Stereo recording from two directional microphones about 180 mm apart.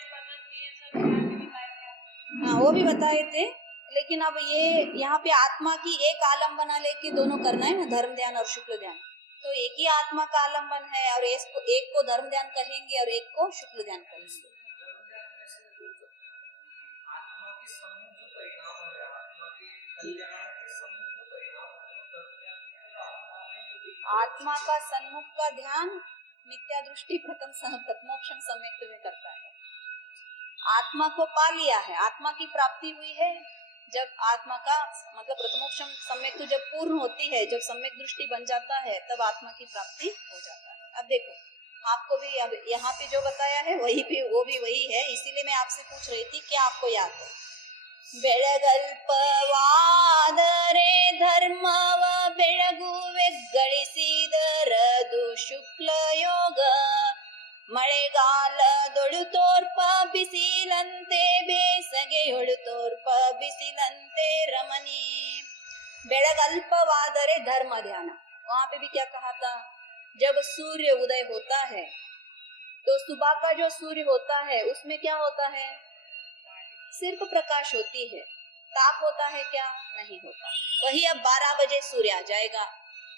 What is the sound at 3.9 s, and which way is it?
Child singing, 20° right (ahead or behind).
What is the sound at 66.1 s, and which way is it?
Speech, 35° right (ahead or behind).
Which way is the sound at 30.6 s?
25° right (ahead or behind).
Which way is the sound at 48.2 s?
25° right (ahead or behind).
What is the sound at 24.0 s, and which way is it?
Speech, 20° right (ahead or behind).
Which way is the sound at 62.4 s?
30° right (ahead or behind).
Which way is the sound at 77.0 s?
25° right (ahead or behind).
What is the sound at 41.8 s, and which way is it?
Female singing, 30° right (ahead or behind).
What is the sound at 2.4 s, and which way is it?
A woman's voice, 25° right (ahead or behind).